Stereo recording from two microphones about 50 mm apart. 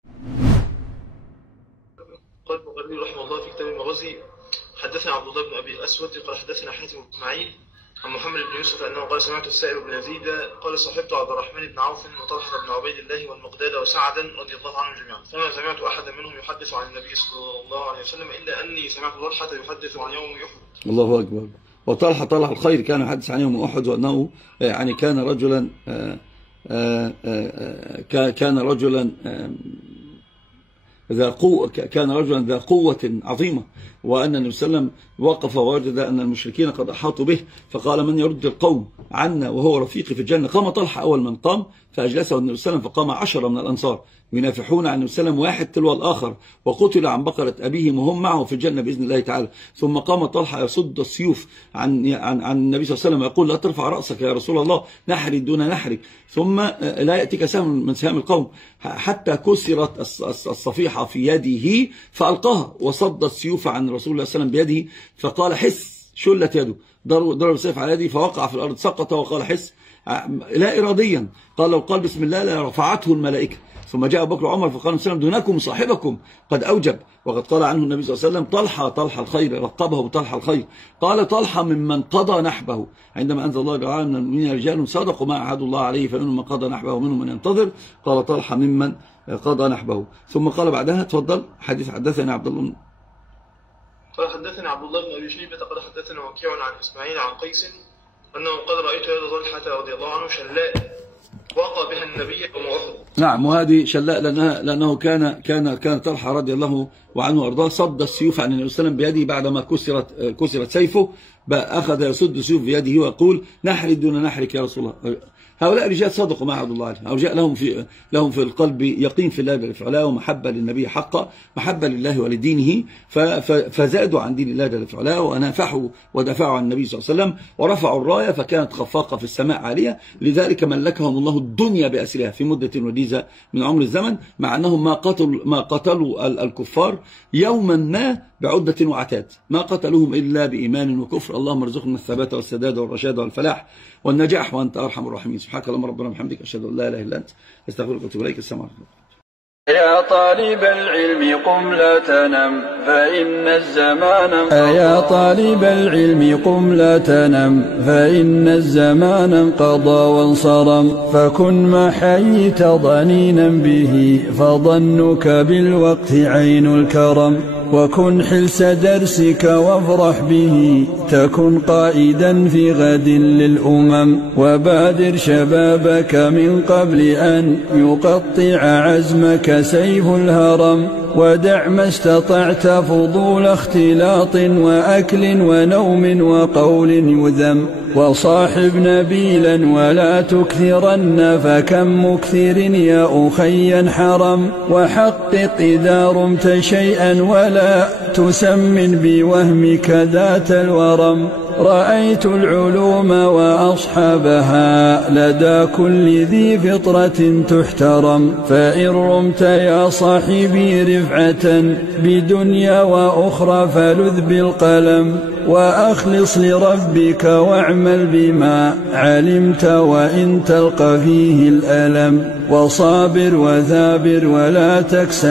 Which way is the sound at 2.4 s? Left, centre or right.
Left.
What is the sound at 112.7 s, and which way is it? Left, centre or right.
Speech, left.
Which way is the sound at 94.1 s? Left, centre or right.
Left.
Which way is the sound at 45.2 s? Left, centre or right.
Centre.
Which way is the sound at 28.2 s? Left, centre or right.
Left.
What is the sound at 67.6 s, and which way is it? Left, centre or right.
A man's voice, left.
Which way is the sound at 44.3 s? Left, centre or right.
Left.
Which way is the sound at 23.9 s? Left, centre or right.
Left.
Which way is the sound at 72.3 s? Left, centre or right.
Left.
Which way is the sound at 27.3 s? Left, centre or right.
Left.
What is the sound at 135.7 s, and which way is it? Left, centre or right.
Speech, left.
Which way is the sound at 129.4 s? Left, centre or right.
Left.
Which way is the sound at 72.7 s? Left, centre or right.
Left.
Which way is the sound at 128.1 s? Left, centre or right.
Left.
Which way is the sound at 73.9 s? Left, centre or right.
Left.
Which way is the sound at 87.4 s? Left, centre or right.
Left.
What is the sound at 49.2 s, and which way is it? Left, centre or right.
A man's voice, left.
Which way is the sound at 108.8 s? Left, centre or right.
Left.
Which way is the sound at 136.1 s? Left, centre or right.
Left.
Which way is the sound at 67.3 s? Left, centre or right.
Left.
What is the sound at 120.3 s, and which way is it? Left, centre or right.
Speech, left.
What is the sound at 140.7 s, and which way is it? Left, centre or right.
Speech, left.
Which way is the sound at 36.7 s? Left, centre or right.
Left.